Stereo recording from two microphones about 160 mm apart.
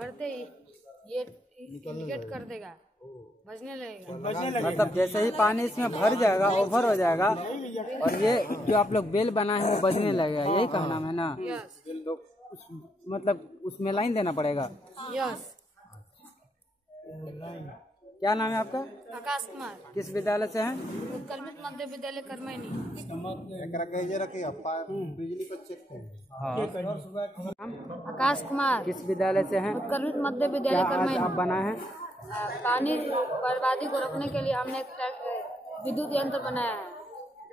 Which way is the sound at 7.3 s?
50° left (ahead or behind).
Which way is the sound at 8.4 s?
60° left (ahead or behind).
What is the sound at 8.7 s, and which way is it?
Speech, 45° left (ahead or behind).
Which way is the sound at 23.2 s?
55° left (ahead or behind).